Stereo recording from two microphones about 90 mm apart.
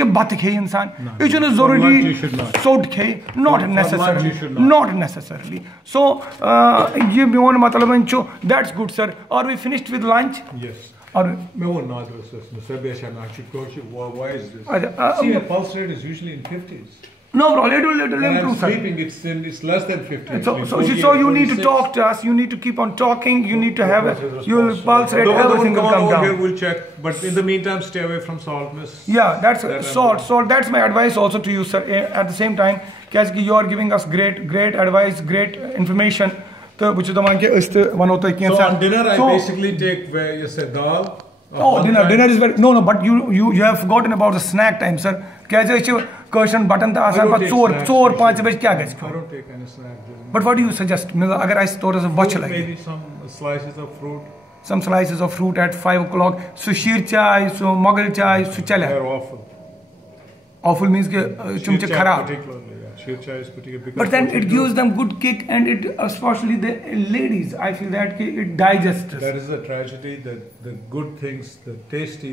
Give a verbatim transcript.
बत खे इंसान यह जरूरी सोट खे नॉट नेसेसरली नॉट नेसेसरली सो ये मोन मतलब that's good sir are we finished with lunch or no not no Serbia why is this see the pulse rate is usually in fifties no problem it will, it will improve sleeping it's in, it's less than fifty so so, so you need to talk to us you need to keep on talking you need to have a, your pulse rate everything will come down here we'll check but in the meantime stay away from saltness yeah that's that salt salt that's my advice also to you sir at the same time because you are giving us great great advice great information so on dinner I so, basically take where you said dal oh dinner dinner is very no no but you you you have forgotten about the snack time sir because question button ta asan pat four four five baj kya gets I don't take any snack but what do you suggest agar I thought as a watch like maybe some slices of fruit some slices of fruit at five o'clock so sheer chai so mughal chai so chala they're awful awful means ke chumche kharab but then it gives them good kick and it especially the ladies I feel that it digests that is a tragedy that the good things the tasty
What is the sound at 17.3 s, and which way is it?
Speech, 30° right (ahead or behind).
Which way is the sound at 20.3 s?
30° right (ahead or behind).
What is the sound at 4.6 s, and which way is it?
A man's voice, 40° right (ahead or behind).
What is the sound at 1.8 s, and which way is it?
Speech, 30° right (ahead or behind).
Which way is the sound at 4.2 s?
25° right (ahead or behind).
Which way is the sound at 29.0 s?
35° right (ahead or behind).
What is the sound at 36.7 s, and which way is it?
A man's voice, 55° right (ahead or behind).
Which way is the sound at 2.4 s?
45° right (ahead or behind).